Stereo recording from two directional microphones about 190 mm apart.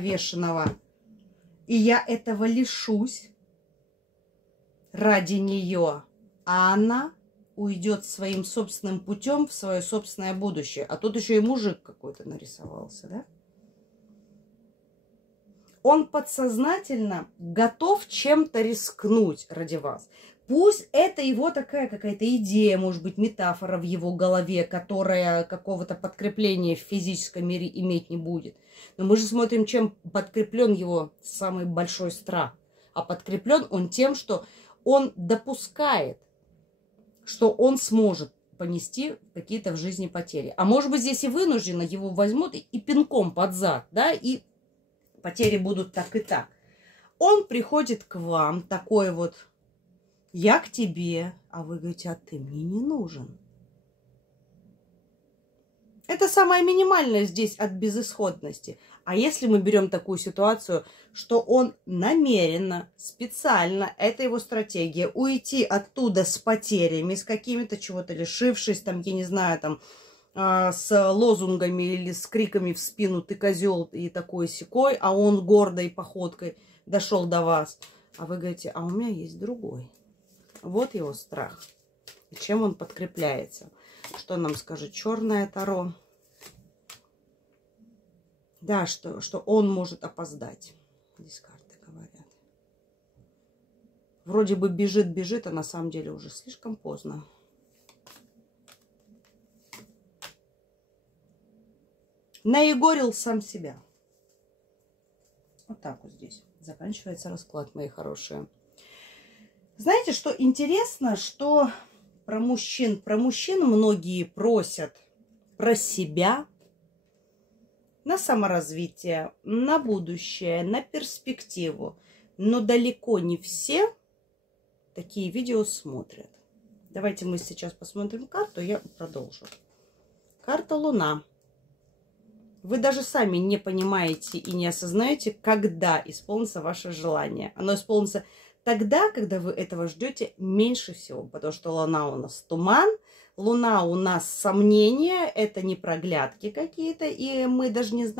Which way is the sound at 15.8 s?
30° left (ahead or behind).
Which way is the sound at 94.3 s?
25° left (ahead or behind).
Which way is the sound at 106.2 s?
25° left (ahead or behind).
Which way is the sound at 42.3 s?
30° left (ahead or behind).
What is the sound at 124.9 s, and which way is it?
Speech, 30° left (ahead or behind).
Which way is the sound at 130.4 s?
25° left (ahead or behind).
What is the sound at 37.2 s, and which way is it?
Speech, 25° left (ahead or behind).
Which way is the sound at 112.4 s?
45° left (ahead or behind).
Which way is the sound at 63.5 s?
20° left (ahead or behind).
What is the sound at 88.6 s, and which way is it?
Speech, 25° left (ahead or behind).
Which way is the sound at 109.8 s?
35° left (ahead or behind).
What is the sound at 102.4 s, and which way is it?
Speech, 25° left (ahead or behind).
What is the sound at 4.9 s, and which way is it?
Speech, 25° left (ahead or behind).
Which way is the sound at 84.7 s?
20° left (ahead or behind).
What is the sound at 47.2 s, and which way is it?
A woman's voice, 40° left (ahead or behind).